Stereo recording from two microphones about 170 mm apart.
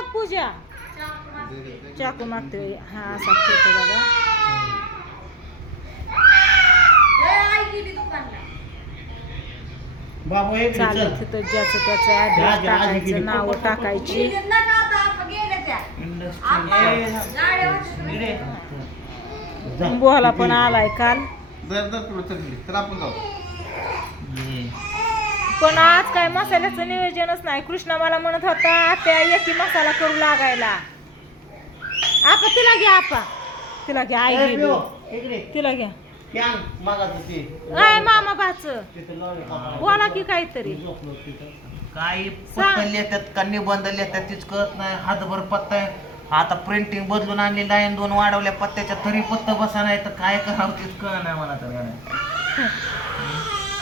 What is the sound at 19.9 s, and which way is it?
Speech, 20° left (ahead or behind).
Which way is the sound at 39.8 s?
10° left (ahead or behind).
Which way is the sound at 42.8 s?
5° right (ahead or behind).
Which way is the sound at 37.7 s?
5° left (ahead or behind).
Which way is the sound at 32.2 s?
25° left (ahead or behind).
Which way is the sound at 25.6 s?
10° left (ahead or behind).